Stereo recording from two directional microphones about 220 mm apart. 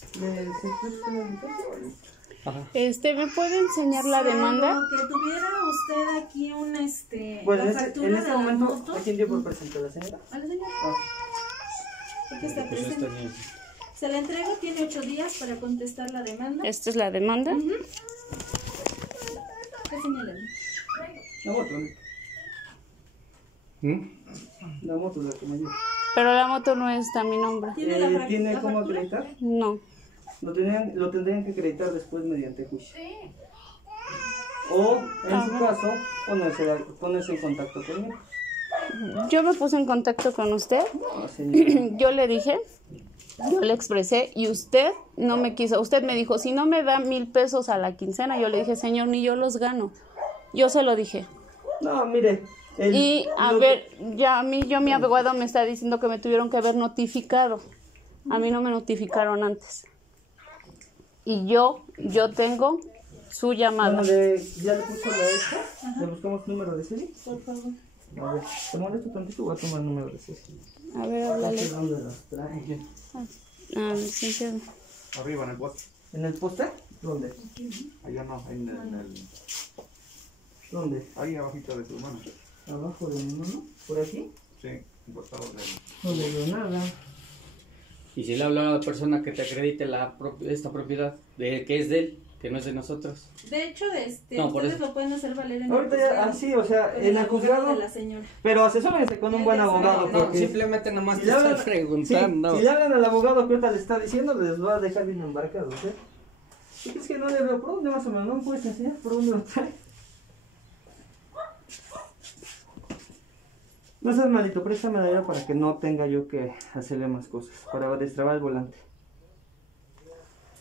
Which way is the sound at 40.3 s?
10° right (ahead or behind).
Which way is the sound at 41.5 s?
25° right (ahead or behind).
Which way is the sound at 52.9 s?
20° right (ahead or behind).